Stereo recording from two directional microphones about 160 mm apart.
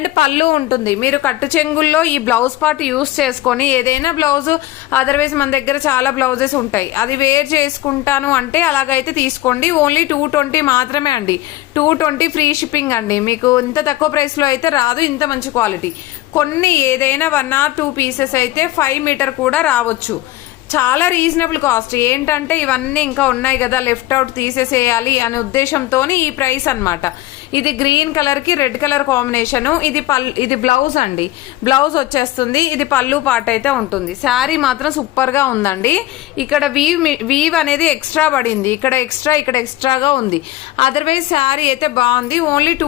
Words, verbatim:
And పళ్ళు ఉంటుంది. మీరు కట్టు చెంగుల్లో ఈ బ్లౌజ్ పార్ట్ యూస్ చేసుకొని ఏదైనా బ్లౌజ్, అదర్వైజ్ మన దగ్గర చాలా బ్లౌజెస్ ఉంటాయి, అది వేర్ చేసుకుంటాను అంటే అలాగైతే తీసుకోండి. ఓన్లీ టూ ట్వంటీ మాత్రమే అండి, టూ ట్వంటీ ఫ్రీ షిప్పింగ్ అండి. మీకు ఇంత తక్కువ ప్రైస్ లో అయితే రాదు, ఇంత మంచి క్వాలిటీ. కొన్ని ఏదైనా వన్ ఆర్ టూ పీసెస్ అయితే ఫైవ్ మీటర్ కూడా రావచ్చు. చాలా రీజనబుల్ కాస్ట్. ఏంటంటే ఇవన్నీ ఇంకా ఉన్నాయి కదా, లెఫ్ట్ అవుట్ తీసేసేయాలి అనే ఉద్దేశంతో ఈ ప్రైస్ అన్నమాట. ఇది గ్రీన్ కలర్ కి రెడ్ కలర్ కాంబినేషన్. ఇది పల్ ఇది బ్లౌజ్ అండి, బ్లౌజ్ వచ్చేస్తుంది. ఇది పళ్ళు పార్ట్ అయితే ఉంటుంది. శారీ మాత్రం సూపర్ గా ఉందండి. ఇక్కడ వీవ్ వీవ్ అనేది ఎక్స్ట్రా పడింది, ఇక్కడ ఎక్స్ట్రా ఇక్కడ ఎక్స్ట్రాగా ఉంది. అదర్వైజ్ శారీ అయితే బాగుంది. Only two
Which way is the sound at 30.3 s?
35° left (ahead or behind).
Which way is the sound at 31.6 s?
25° left (ahead or behind).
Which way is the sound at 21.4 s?
15° left (ahead or behind).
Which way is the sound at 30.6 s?
50° left (ahead or behind).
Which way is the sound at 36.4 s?
Centre (ahead or behind).